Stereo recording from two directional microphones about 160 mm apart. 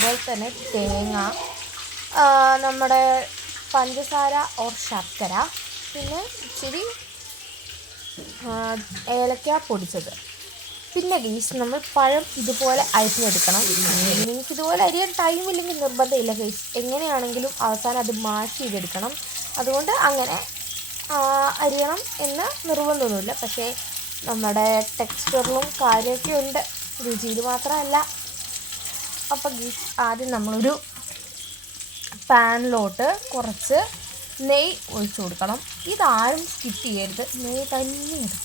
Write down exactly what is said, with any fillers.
അതുപോലെ തന്നെ തേങ്ങ, നമ്മുടെ പഞ്ചസാര ഓർ ശർക്കര, പിന്നെ ഇച്ചിരി ഏലക്ക പൊടിച്ചത്. പിന്നെ ഗൈസ് നമ്മൾ പഴം ഇതുപോലെ അരിഞ്ഞെടുക്കണം. നിങ്ങൾക്ക് ഇതുപോലെ അരിയാൻ ടൈമില്ലെങ്കിൽ നിർബന്ധമില്ല ഗൈസ്, എങ്ങനെയാണെങ്കിലും അവസാനം അത് മാഷ് ചെയ്തെടുക്കണം. അതുകൊണ്ട് അങ്ങനെ അരിയണം എന്ന് നിർബന്ധമൊന്നുമില്ല. പക്ഷേ നമ്മുടെ ടെക്സ്ചറിലും കാര്യമൊക്കെ ഉണ്ട്, രുചിയിൽ മാത്രമല്ല. അപ്പോൾ ഗൈസ് ആദ്യം നമ്മളൊരു പാനിലോട്ട് കുറച്ച് നെയ്യ് ഒഴിച്ചു കൊടുക്കണം. ഇതാരും സ്കിപ്പ് ചെയ്യരുത്, നെയ്യ് തന്നെ എടുക്കും.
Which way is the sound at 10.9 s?
20° right (ahead or behind).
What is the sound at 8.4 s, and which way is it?
Speech, 20° right (ahead or behind).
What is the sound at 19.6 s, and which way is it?
Speech, 20° right (ahead or behind).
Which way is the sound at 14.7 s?
20° right (ahead or behind).